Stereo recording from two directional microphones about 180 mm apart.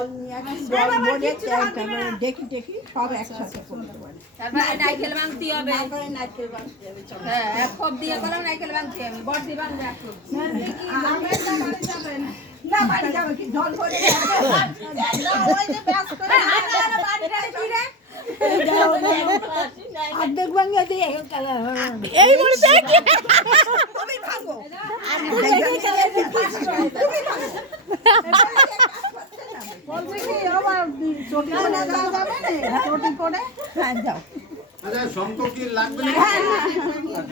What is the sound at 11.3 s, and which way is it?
A woman's voice, 20° right (ahead or behind).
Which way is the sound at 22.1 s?
25° right (ahead or behind).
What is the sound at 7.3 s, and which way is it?
A woman's voice, 15° right (ahead or behind).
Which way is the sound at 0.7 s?
Centre (ahead or behind).